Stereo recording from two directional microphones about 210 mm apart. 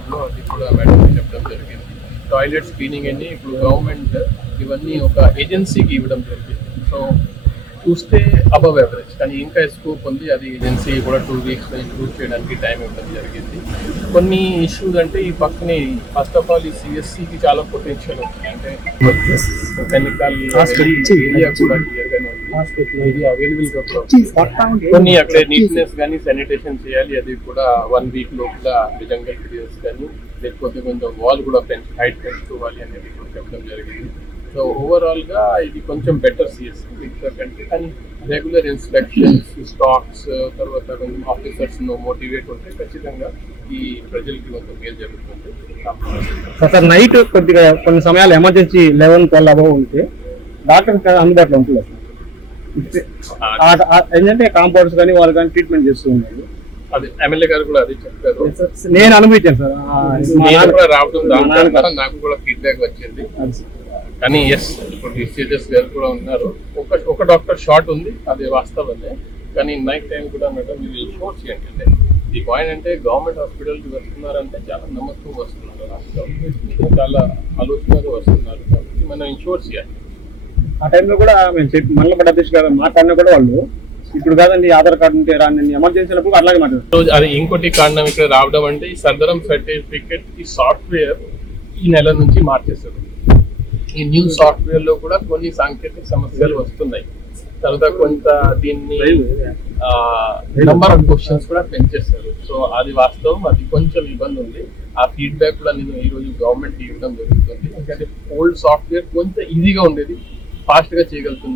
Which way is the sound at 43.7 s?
5° left (ahead or behind).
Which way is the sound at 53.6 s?
55° right (ahead or behind).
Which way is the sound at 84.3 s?
50° right (ahead or behind).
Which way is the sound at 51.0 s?
55° right (ahead or behind).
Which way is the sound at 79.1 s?
5° right (ahead or behind).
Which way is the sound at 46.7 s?
50° right (ahead or behind).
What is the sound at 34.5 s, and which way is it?
A man's voice, 5° left (ahead or behind).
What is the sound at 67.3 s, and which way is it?
Speech, 5° left (ahead or behind).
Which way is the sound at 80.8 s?
50° right (ahead or behind).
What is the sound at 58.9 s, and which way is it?
A man's voice, 55° right (ahead or behind).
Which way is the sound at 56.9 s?
Centre (ahead or behind).